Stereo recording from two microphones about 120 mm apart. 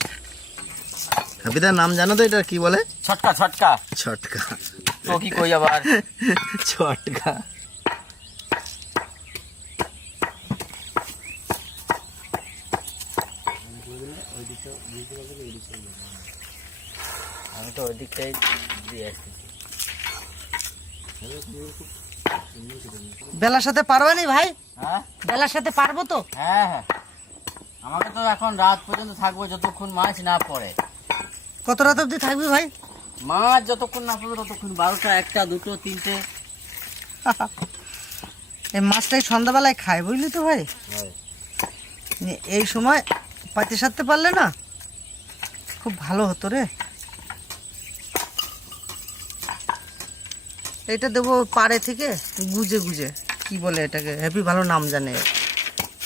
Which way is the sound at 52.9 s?
5° left (ahead or behind).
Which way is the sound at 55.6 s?
25° left (ahead or behind).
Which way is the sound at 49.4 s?
30° left (ahead or behind).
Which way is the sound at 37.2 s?
Centre (ahead or behind).